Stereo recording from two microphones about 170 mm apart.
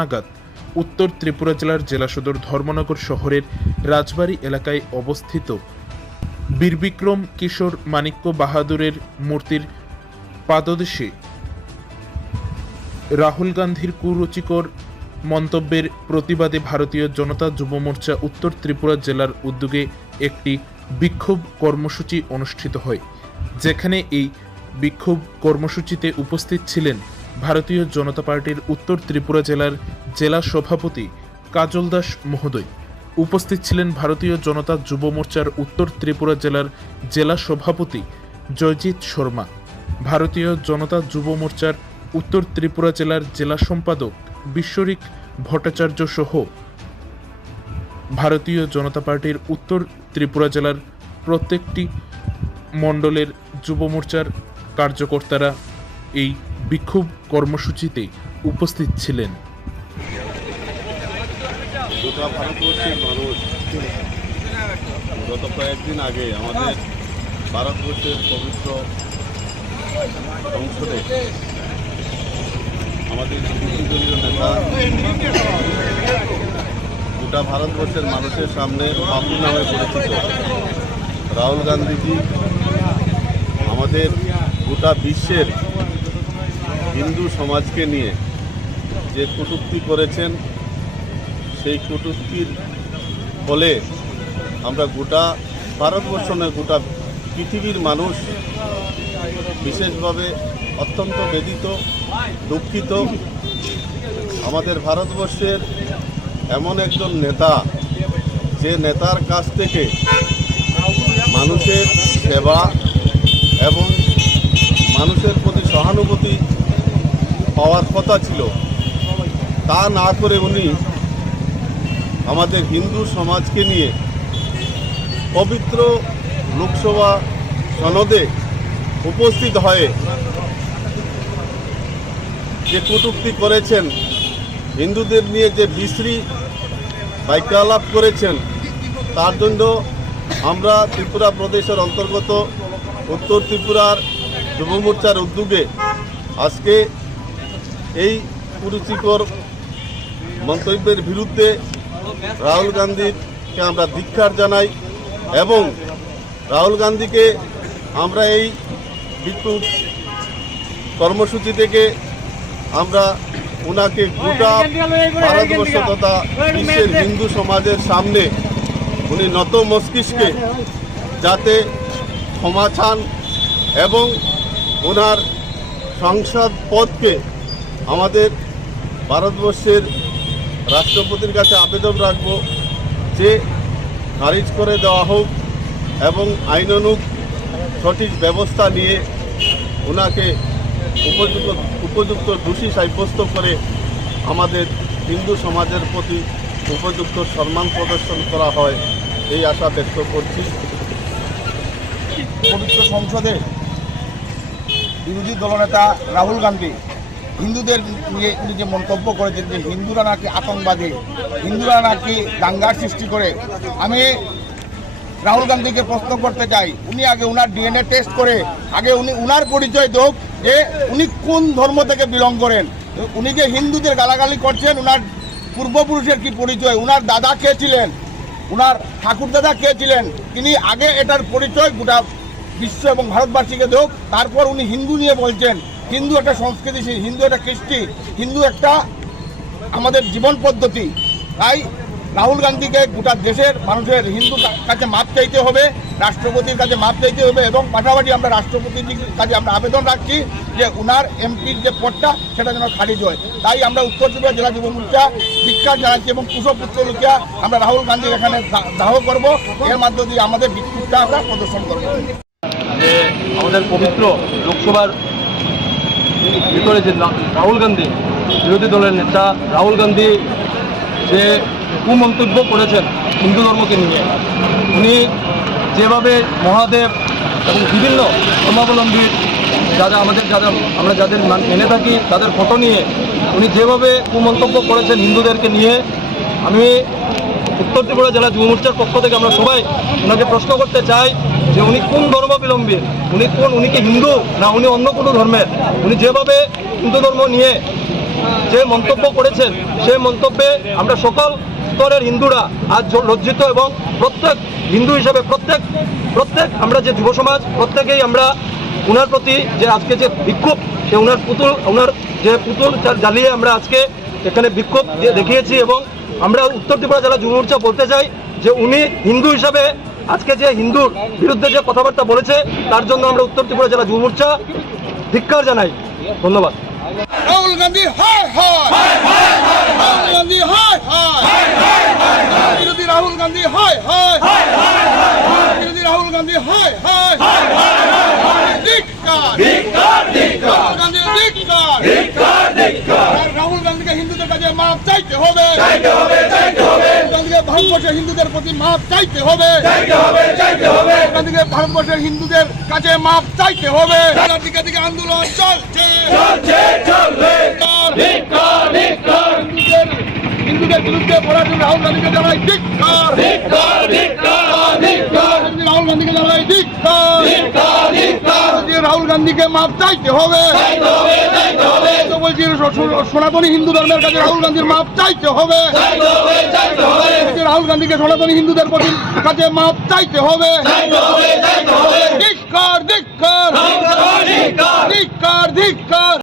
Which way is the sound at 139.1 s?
15° right (ahead or behind).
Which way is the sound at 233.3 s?
45° right (ahead or behind).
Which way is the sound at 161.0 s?
15° right (ahead or behind).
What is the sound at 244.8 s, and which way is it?
Speech, 45° right (ahead or behind).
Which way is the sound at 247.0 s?
40° right (ahead or behind).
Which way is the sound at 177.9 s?
45° right (ahead or behind).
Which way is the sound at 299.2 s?
20° left (ahead or behind).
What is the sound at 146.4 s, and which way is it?
A man's voice, 15° right (ahead or behind).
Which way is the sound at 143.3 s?
20° right (ahead or behind).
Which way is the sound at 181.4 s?
20° right (ahead or behind).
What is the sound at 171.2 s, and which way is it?
Speech, 40° right (ahead or behind).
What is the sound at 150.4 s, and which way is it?
A man's voice, 15° right (ahead or behind).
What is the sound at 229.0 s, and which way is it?
A man's voice, 40° right (ahead or behind).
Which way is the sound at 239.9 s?
45° right (ahead or behind).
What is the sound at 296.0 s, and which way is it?
Speech, 15° left (ahead or behind).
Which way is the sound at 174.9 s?
15° right (ahead or behind).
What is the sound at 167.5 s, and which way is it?
Speech, 15° right (ahead or behind).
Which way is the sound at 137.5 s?
15° right (ahead or behind).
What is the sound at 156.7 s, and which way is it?
A man's voice, 15° right (ahead or behind).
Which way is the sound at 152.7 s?
20° right (ahead or behind).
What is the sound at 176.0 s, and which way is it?
Speech, 45° right (ahead or behind).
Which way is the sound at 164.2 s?
15° right (ahead or behind).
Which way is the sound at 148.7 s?
15° right (ahead or behind).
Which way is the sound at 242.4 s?
45° right (ahead or behind).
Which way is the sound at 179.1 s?
20° right (ahead or behind).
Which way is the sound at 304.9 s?
15° left (ahead or behind).